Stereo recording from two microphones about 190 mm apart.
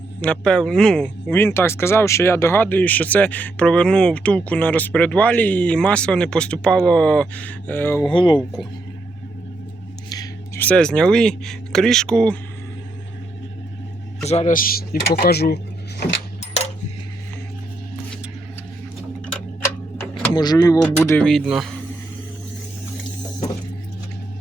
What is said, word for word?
Напевно, ну, він так сказав, що я догадую, що це провернув втулку на розпередвалі і масло не поступало е, в головку. Все, зняли кришку. Зараз і покажу. Можливо, буде видно.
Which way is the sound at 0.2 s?
5° left (ahead or behind).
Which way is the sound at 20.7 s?
10° left (ahead or behind).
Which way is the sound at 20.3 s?
20° left (ahead or behind).